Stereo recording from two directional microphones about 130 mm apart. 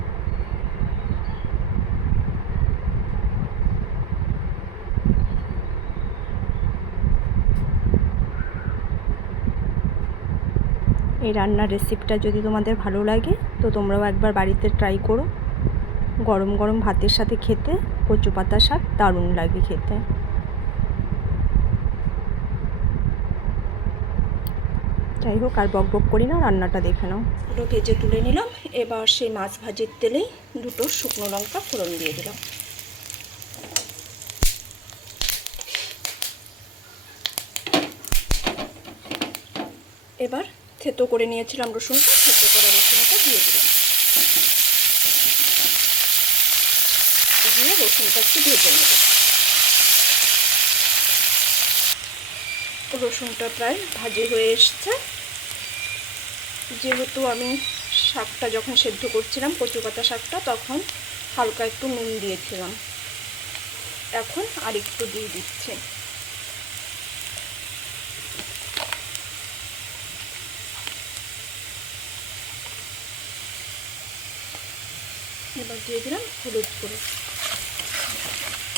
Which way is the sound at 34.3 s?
10° right (ahead or behind).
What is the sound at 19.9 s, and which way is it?
Speech, 15° left (ahead or behind).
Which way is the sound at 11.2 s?
15° left (ahead or behind).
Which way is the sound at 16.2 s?
15° left (ahead or behind).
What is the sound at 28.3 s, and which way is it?
A woman's voice, 5° left (ahead or behind).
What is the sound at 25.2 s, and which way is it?
Speech, 25° left (ahead or behind).